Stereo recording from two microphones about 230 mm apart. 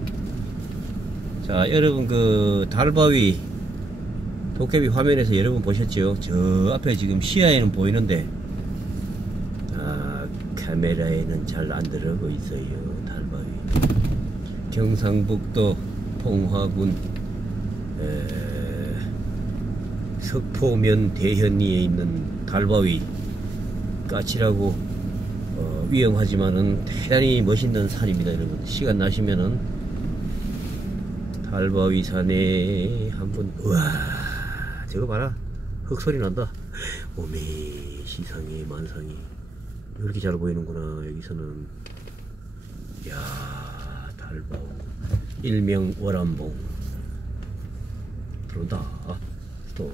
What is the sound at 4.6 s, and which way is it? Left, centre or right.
Speech, centre.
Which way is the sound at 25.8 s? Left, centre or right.
Centre.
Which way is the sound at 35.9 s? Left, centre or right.
Centre.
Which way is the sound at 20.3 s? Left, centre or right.
Centre.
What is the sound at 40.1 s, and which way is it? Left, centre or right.
Speech, centre.